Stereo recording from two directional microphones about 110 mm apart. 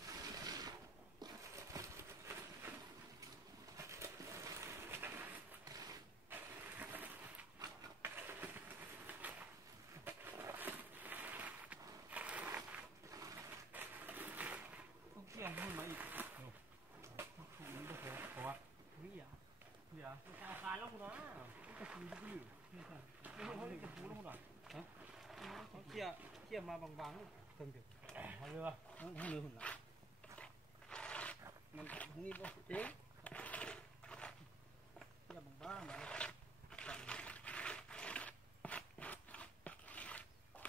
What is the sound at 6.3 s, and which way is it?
Vehicle, 15° right (ahead or behind).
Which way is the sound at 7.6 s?
35° right (ahead or behind).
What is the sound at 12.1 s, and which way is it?
Zipper, 15° right (ahead or behind).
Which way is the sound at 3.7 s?
25° right (ahead or behind).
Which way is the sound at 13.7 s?
15° right (ahead or behind).